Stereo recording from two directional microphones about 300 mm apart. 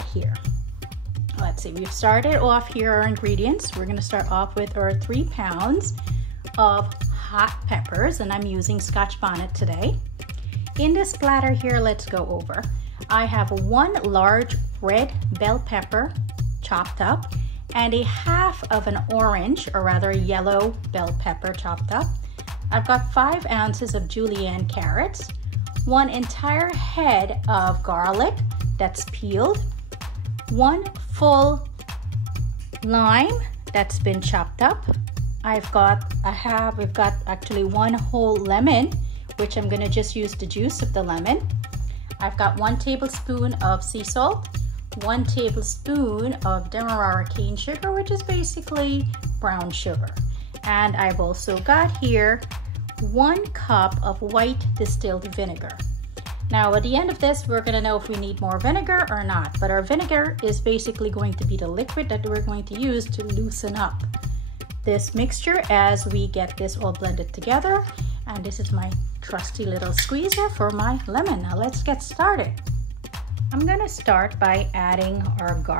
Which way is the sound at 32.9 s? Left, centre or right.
Right.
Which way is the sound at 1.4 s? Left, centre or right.
Centre.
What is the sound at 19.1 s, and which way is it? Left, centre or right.
Speech, right.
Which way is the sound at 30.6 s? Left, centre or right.
Right.